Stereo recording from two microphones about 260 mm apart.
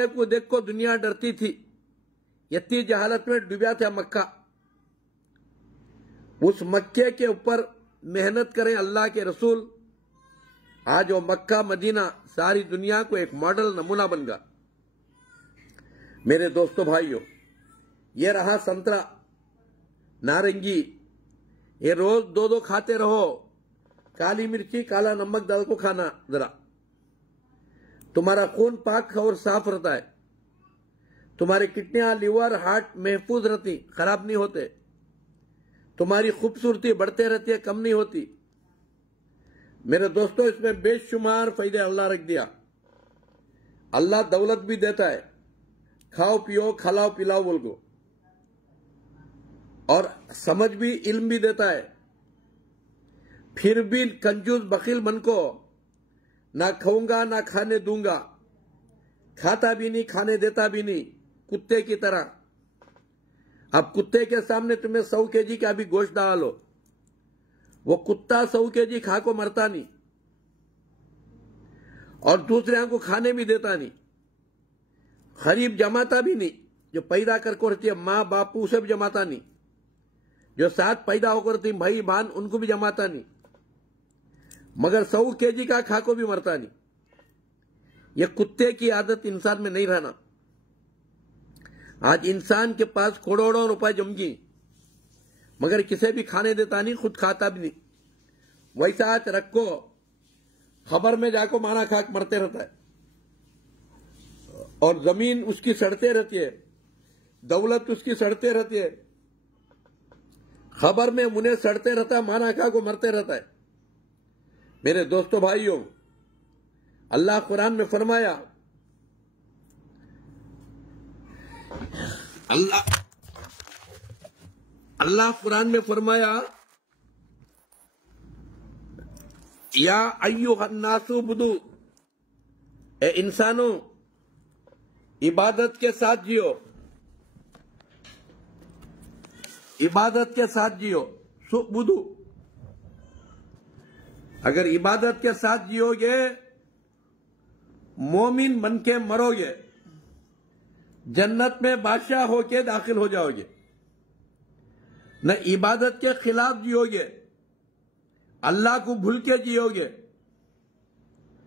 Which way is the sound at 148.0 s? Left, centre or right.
Centre.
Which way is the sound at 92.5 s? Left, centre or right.
Centre.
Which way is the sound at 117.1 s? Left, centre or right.
Centre.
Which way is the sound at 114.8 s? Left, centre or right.
Centre.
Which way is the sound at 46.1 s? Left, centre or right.
Centre.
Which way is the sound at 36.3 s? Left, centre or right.
Centre.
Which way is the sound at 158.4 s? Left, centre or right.
Centre.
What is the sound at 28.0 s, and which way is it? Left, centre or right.
Speech, centre.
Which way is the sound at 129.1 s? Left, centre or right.
Centre.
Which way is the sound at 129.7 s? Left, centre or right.
Centre.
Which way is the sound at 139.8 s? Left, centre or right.
Centre.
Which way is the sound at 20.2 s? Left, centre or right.
Centre.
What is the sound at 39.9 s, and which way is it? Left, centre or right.
Speech, centre.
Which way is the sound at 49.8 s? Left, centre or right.
Centre.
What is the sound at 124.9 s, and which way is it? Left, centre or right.
A man's voice, centre.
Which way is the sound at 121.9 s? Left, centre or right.
Left.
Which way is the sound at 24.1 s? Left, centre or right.
Centre.